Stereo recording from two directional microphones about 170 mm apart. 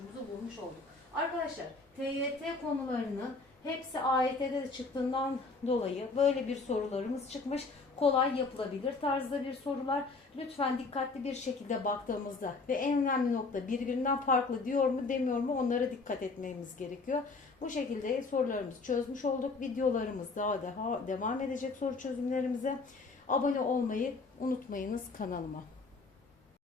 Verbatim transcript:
bulmuş olduk. Arkadaşlar T Y T konularının hepsi A Y T'de de çıktığından dolayı böyle bir sorularımız çıkmış. Kolay yapılabilir tarzda bir sorular. Lütfen dikkatli bir şekilde baktığımızda ve en önemli nokta birbirinden farklı diyor mu demiyor mu onlara dikkat etmemiz gerekiyor. Bu şekilde sorularımızı çözmüş olduk. Videolarımız daha daha devam edecek soru çözümlerimize. Abone olmayı unutmayınız kanalıma.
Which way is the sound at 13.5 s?
50° left (ahead or behind).